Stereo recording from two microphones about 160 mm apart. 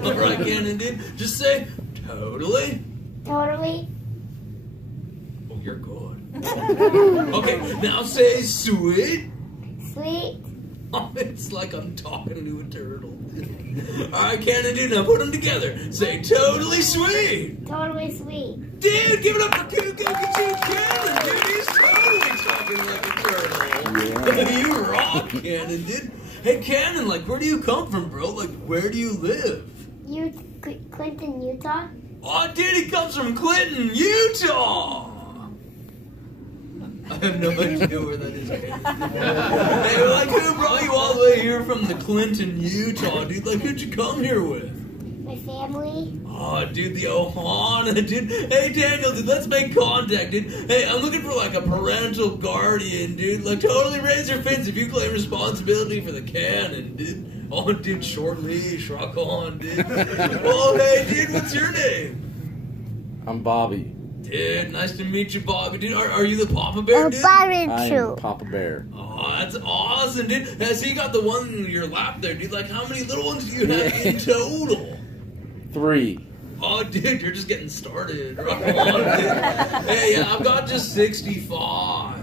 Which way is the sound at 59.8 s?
40° left (ahead or behind).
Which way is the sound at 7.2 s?
35° left (ahead or behind).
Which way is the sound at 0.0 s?
40° left (ahead or behind).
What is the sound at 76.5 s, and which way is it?
Speech, 40° left (ahead or behind).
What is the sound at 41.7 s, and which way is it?
A man's voice, 35° left (ahead or behind).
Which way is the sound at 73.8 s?
30° left (ahead or behind).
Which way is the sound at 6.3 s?
15° left (ahead or behind).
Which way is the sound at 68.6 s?
40° left (ahead or behind).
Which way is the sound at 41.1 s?
20° left (ahead or behind).